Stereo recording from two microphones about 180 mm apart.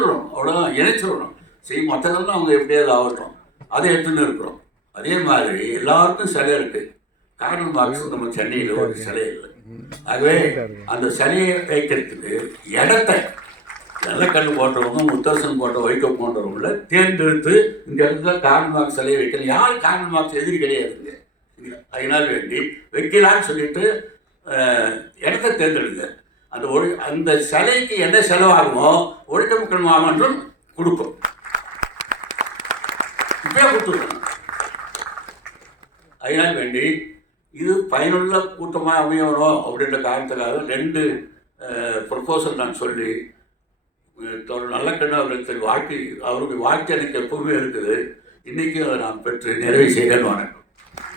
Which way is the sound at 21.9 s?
45° left (ahead or behind).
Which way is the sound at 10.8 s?
45° left (ahead or behind).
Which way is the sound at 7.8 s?
40° left (ahead or behind).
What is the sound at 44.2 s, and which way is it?
A man's voice, 40° left (ahead or behind).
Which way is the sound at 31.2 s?
50° right (ahead or behind).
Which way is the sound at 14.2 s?
45° left (ahead or behind).